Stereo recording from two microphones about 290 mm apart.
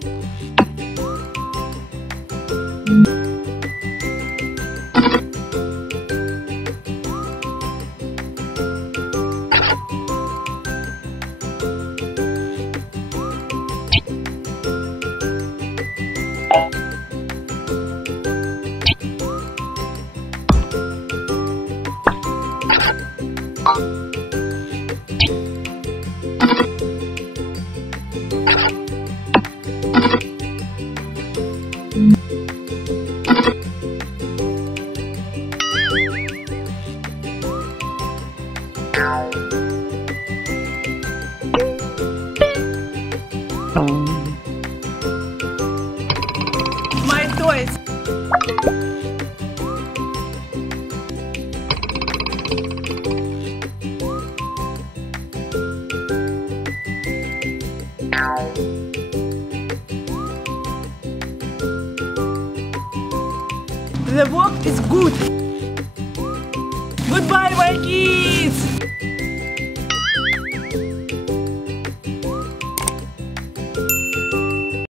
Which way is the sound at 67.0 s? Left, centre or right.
Centre.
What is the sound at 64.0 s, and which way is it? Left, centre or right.
Speech, centre.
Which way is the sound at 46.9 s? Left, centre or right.
Centre.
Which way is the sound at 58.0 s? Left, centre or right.
Centre.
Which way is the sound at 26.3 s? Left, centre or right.
Centre.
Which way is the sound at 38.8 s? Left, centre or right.
Centre.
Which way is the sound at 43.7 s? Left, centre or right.
Centre.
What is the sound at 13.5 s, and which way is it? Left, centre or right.
Frog, centre.